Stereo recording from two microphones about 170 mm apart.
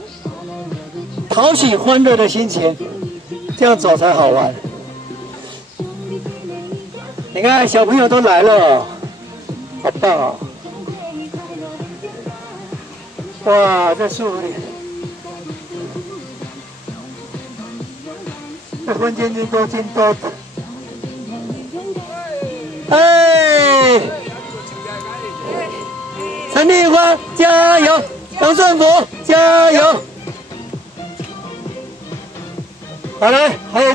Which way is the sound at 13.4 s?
15° right (ahead or behind).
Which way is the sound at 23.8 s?
35° right (ahead or behind).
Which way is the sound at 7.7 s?
30° right (ahead or behind).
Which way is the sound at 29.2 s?
15° right (ahead or behind).